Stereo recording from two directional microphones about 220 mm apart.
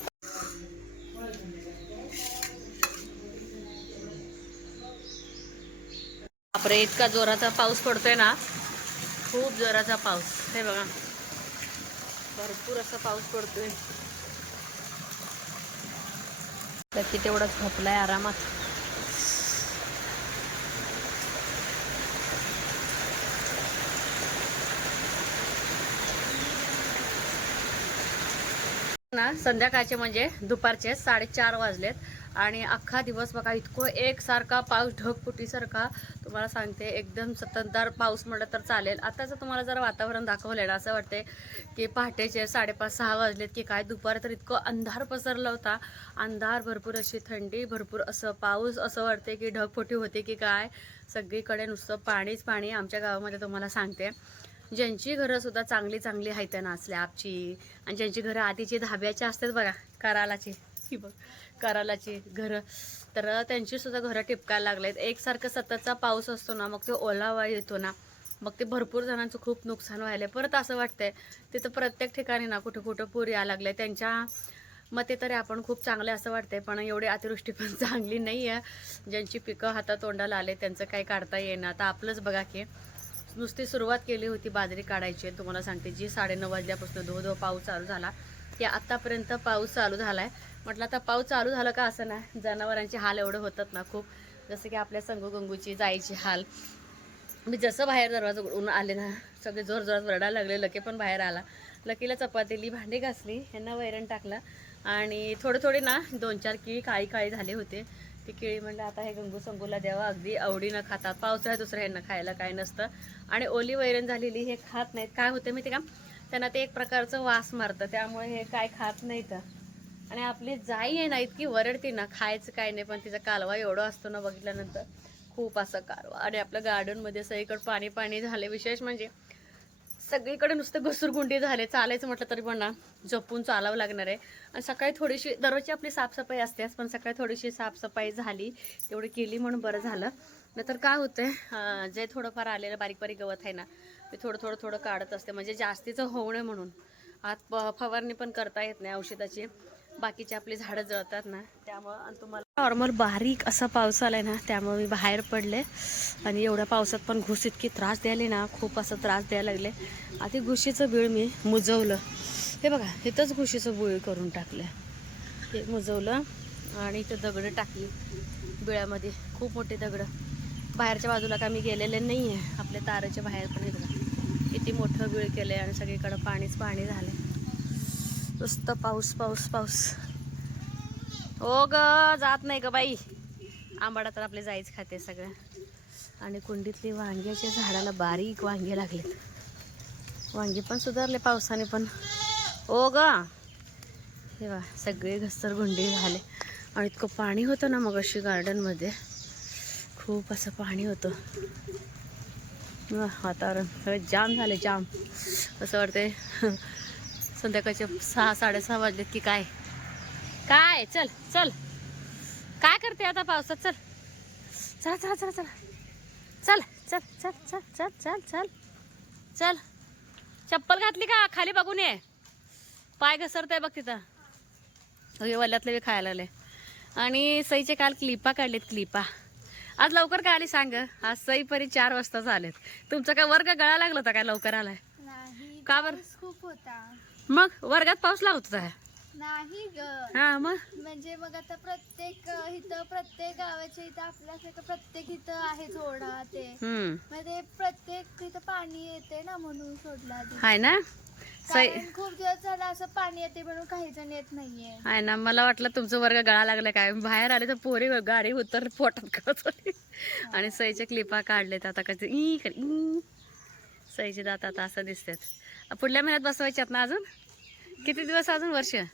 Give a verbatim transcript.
बापरे, इतका जोराचा पाऊस पडतोय ना, खूप जोराचा पाऊस. हे बघा, भरपूर असा पाऊस पडतोय. लकी तेवढाच झोपलाय आरामात. ना संध्याकाळचे म्हणजे दुपारचे साडेचार वाजलेत आणि अख्खा दिवस बघा इतकं एकसारखा पाऊस, ढगफुटीसारखा. तुम्हाला सांगते एकदम सततधार पाऊस म्हटलं तर चालेल. आताचं तुम्हाला जरा वातावरण दाखवलं ना, असं वाटते की पहाटेचे साडेपाच सहा वाजलेत की काय. दुपार तर इतकं अंधार पसरला होता, अंधार, भरपूर अशी थंडी, भरपूर असं पाऊस. असं वाटते की ढगफुटी होती की काय. सगळीकडे नुसतं पाणीच पाणी. आमच्या गावामध्ये तुम्हाला सांगते, ज्यांची घरंसुद्धा चांगली चांगली आहेत ना, स्लॅबची, आणि ज्यांची घरं आधीची धाब्याची असतात बघा, करालाची, ही बघ करालाची घरं, तर त्यांचीसुद्धा घरं टिपकायला लागलेत. एकसारखं सततचा पाऊस असतो ना, मग ते ओलावा येतो ना, मग ते भरपूर जणांचं खूप नुकसान व्हायला. परत असं वाटतंय तिथं प्रत्येक ठिकाणी ना कुठं कुठं पूर यायला लागले. त्यांच्या मते तरी आपण खूप चांगले असं वाटतंय, पण एवढी अतिवृष्टी पण चांगली नाही आहे. ज्यांची पिकं हातातोंडाला आले त्यांचं काही काढता येईना. आता आपलंच बघा की नुसती सुरुवात केली होती बाजरी काढायची. तुम्हाला सांगते, जी साडेनऊ वाजल्यापासून धो धो पाऊस चालू झाला की आत्तापर्यंत पाऊस चालू झाला आहे. म्हटलं आता पाऊस चालू झालं का असं नाही, जनावरांचे हाल एवढे होतात ना खूप. जसं की आपल्या संगू गंगूची जायची हाल. मी जसं बाहेर दरवाजा उघडून आले ना, सगळे जोर जोरात वरडायला लागले. लकी पण बाहेर आला. लकीला चपाती दिली, भांडी घासली, ह्यांना वैरण टाकलं आणि थोडे थोडे ना दोन चार केळी काळी काळी झाले होते. ती केळी म्हणलं आता हे गंगू संगूला द्यावा, अगदी आवडीनं खातात. पावसाळ्यात दुसरं ह्यांना खायला काय नसतं. आणि ओली वैरण झालेली हे खात नाहीत. काय होते माहिती का, त्यांना ते एक प्रकारचं वास मारतं, त्यामुळे हे काय खात नाहीत. आणि आपली जाई आहे ना, इतकी वरडती ना, खायचं काय नाही, पण तिचा कालवा एवढं असतो ना, बघितल्यानंतर खूप असा कालवा. आणि आपल्या गार्डनमध्ये सगळीकडे पाणी पाणी झाले. विशेष म्हणजे सगळीकडे नुसतं घसरगुंडी झाले. चालायचं म्हटलं तरी पण ना जपून चालावं लागणार आहे. आणि सकाळी थोडीशी, दररोजची आपली साफसफाई असतेच, पण सकाळी थोडीशी साफसफाई झाली, तेवढी केली म्हणून बरं झालं. नंतर काय होतंय, जे थोडंफार आलेलं बारीक बारीक गवत आहे ना, ते थोडं थोडं थोडं काढत असते, म्हणजे जास्तीचं होऊ नये म्हणून. आत फवारणी पण करता येत नाही औषधाची, बाकीची आपली झाडं जळतात ना, त्यामुळं. तुम्हाला नॉर्मल बारीक असा पाऊस आलाय ना, त्यामुळे मी बाहेर पडले. आणि एवढ्या पावसात पण घुस इतकी त्रास द्यायला ना, खूप असं त्रास द्यायला लागले. आधी घुशीचं बीळ मी मुजवलं. हे बघा, इथंच घुशीचं बीळ करून टाकलं, हे मुजवलं आणि इथं दगडं टाकली बिळामध्ये, खूप मोठे दगडं. बाहेरच्या बाजूला का मी गेलेले नाही आहे, आपल्या ताराच्या बाहेर पण हे बघा किती मोठं बीळ केलं आहे. आणि सगळीकडं पाणीच पाणी झालं, नुसतं पाऊस पाऊस पाऊस. हो ग, जात नाही ग बाई. आंबाडा तर आपले जायच खाते सगळं. आणि कुंडीतली वांग्याच्या झाडाला बारीक वांगे लागले. वांगे पण सुधारले पावसाने पण. हो ग, हे वा सगळे घसरगुंडी झाले. आणि इतकं पाणी होतं ना मग अशी गार्डनमध्ये, खूप असं पाणी होतं. वातावरण सगळं जाम झाले, जाम. असं वाटतंय संध्याकाळचे सहा साडेसहा वाजलेत की काय. काय चल चल, काय करते आता पावसात. चल चला चला चला चला चल चल चल चल चल चल चल चल. चप्पल घातली का, खाली बघून ये, पाय घसरताय बघ तिथं. हे वल्यातले बी खायला लागले. आणि सईचे काल क्लिपा काढलेत, क्लिपा. आज लवकर काय आली सांग. आज सई परी चार वाजताच आलेत. तुमचा काय वर्ग गळा लागला होता काय, लवकर आलाय का बरं. खूप होता मग वर्गात पाऊस लागत होता नाही ग. हा मग म्हणजे मग आता प्रत्येक इथं प्रत्येक गावाच्या इथं आपल्यासारखं प्रत्येक इथं आहे झोडा ते, म्हणजे प्रत्येक इथं पाणी येते ना म्हणून सोडला आहे ना. खूप दिवस झाला असं पाणी येते म्हणून काही जण येत नाहीये आहे ना. मला वाटलं तुमचं वर्ग गळा लागलं काय. बाहेर आले तर पोरी गाडी उतर पोटात करत होती. आणि सईच्या क्लिपा काढलेत आता. कधी सईचे दात आता असं दिसतात. पुढल्या महिन्यात बसवायच्यात ना अजून किती दिवस, अजून वर्ष.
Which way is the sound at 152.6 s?
10° left (ahead or behind).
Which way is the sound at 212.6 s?
5° left (ahead or behind).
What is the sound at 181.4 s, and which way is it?
Speech, 5° left (ahead or behind).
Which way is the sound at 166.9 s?
Centre (ahead or behind).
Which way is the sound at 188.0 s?
10° right (ahead or behind).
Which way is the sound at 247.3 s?
25° left (ahead or behind).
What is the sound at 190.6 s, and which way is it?
Speech, 10° left (ahead or behind).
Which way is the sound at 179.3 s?
5° left (ahead or behind).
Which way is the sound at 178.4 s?
15° left (ahead or behind).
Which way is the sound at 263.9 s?
5° left (ahead or behind).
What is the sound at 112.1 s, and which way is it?
A woman's voice, 5° left (ahead or behind).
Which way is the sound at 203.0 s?
10° left (ahead or behind).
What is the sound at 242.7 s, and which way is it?
Speech, 20° left (ahead or behind).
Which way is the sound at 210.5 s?
15° left (ahead or behind).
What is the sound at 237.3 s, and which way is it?
A woman's voice, 10° left (ahead or behind).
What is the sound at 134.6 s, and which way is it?
Speech, centre (ahead or behind).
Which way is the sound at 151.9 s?
10° right (ahead or behind).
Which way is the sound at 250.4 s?
10° left (ahead or behind).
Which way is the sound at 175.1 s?
Centre (ahead or behind).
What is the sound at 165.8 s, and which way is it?
Speech, 30° right (ahead or behind).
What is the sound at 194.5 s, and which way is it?
Speech, centre (ahead or behind).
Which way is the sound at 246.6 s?
10° left (ahead or behind).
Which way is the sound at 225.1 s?
10° left (ahead or behind).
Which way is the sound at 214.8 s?
10° left (ahead or behind).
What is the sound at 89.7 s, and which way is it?
A woman's voice, 5° left (ahead or behind).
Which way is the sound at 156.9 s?
10° left (ahead or behind).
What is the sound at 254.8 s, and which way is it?
Speech, 15° left (ahead or behind).